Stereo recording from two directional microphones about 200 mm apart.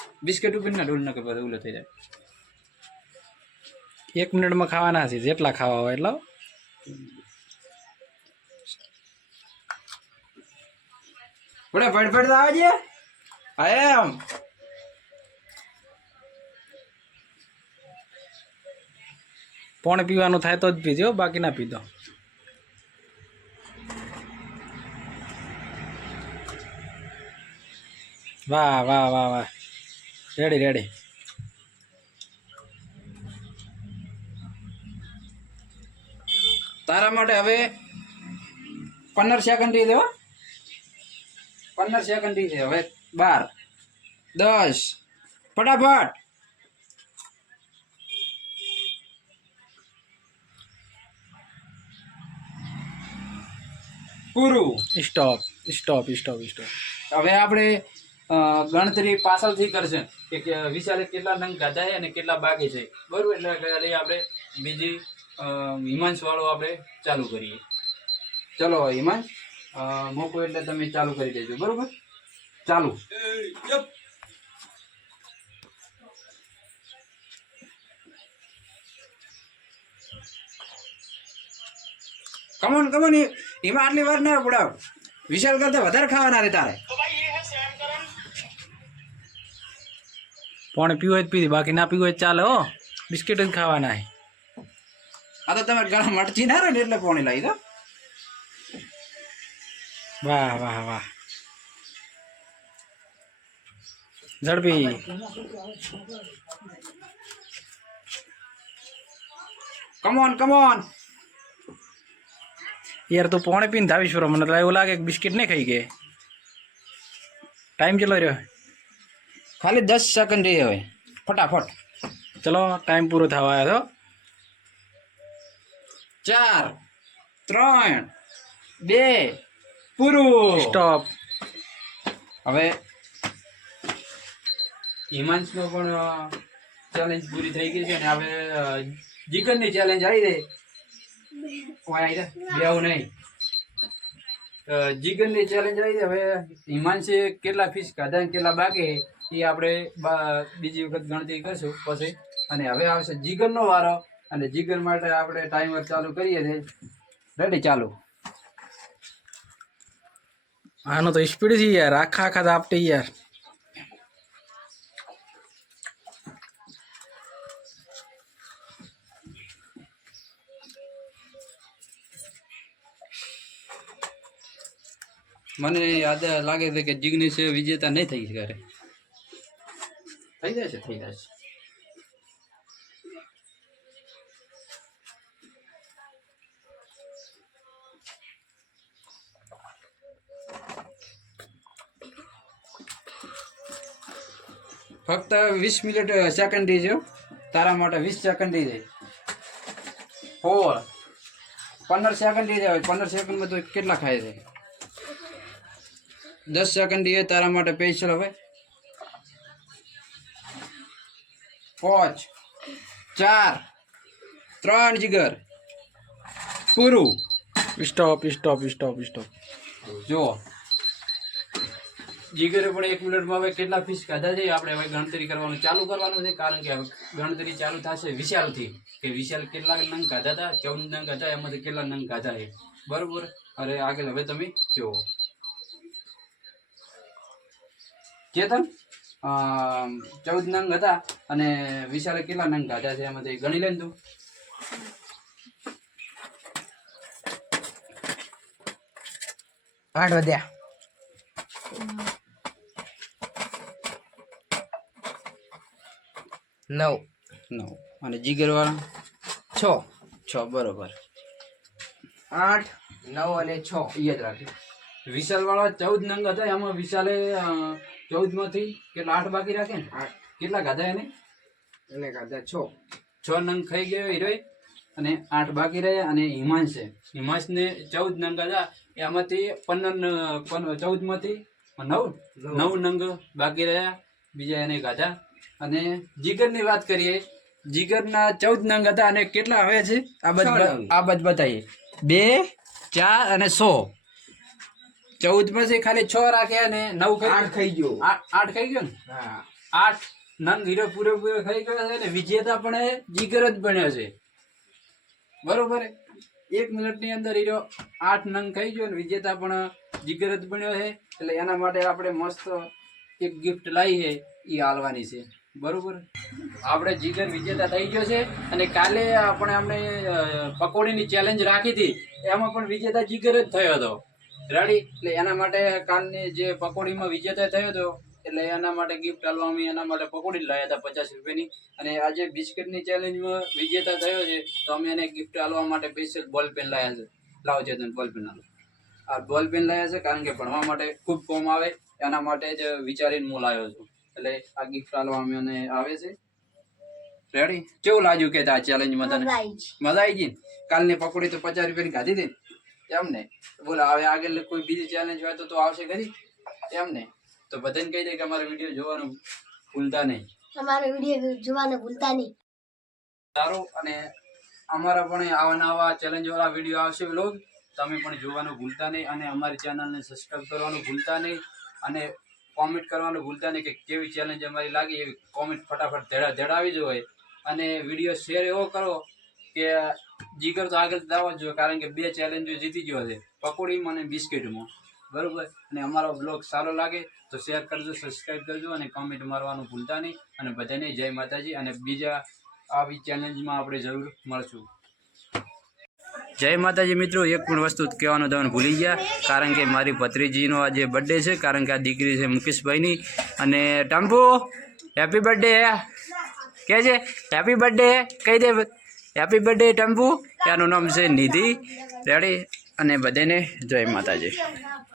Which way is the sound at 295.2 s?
45° left (ahead or behind).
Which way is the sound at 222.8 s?
10° left (ahead or behind).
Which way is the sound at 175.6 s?
35° left (ahead or behind).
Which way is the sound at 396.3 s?
10° left (ahead or behind).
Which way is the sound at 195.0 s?
50° left (ahead or behind).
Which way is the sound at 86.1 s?
55° left (ahead or behind).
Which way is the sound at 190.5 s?
Centre (ahead or behind).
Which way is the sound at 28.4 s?
5° left (ahead or behind).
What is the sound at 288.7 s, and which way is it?
Speech, 70° left (ahead or behind).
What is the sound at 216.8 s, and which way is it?
Speech, 60° left (ahead or behind).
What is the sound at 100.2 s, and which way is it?
Speech, 5° left (ahead or behind).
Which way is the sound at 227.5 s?
20° left (ahead or behind).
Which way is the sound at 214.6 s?
55° left (ahead or behind).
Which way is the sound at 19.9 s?
5° left (ahead or behind).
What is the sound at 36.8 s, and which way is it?
A man's voice, 50° left (ahead or behind).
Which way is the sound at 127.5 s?
55° left (ahead or behind).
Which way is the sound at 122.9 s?
5° left (ahead or behind).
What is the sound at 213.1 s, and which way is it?
Speech, 55° left (ahead or behind).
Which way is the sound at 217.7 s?
5° left (ahead or behind).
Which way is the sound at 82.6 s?
30° left (ahead or behind).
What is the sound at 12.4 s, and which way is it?
A man's voice, 55° left (ahead or behind).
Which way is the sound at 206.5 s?
50° left (ahead or behind).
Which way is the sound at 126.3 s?
25° left (ahead or behind).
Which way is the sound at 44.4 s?
50° left (ahead or behind).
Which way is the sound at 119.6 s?
45° left (ahead or behind).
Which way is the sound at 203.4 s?
50° left (ahead or behind).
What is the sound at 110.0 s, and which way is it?
Speech, 50° left (ahead or behind).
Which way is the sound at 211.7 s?
45° left (ahead or behind).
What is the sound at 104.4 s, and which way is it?
A man's voice, 10° left (ahead or behind).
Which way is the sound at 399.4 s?
10° left (ahead or behind).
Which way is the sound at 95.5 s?
55° left (ahead or behind).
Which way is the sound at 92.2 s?
5° left (ahead or behind).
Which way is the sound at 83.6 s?
40° left (ahead or behind).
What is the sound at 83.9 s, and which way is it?
A man's voice, 25° left (ahead or behind).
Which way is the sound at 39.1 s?
60° left (ahead or behind).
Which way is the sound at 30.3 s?
5° left (ahead or behind).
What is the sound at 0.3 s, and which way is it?
Speech, 50° left (ahead or behind).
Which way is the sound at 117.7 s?
10° left (ahead or behind).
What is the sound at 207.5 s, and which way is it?
Speech, 55° left (ahead or behind).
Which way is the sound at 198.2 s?
45° left (ahead or behind).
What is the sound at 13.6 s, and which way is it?
Speech, 45° left (ahead or behind).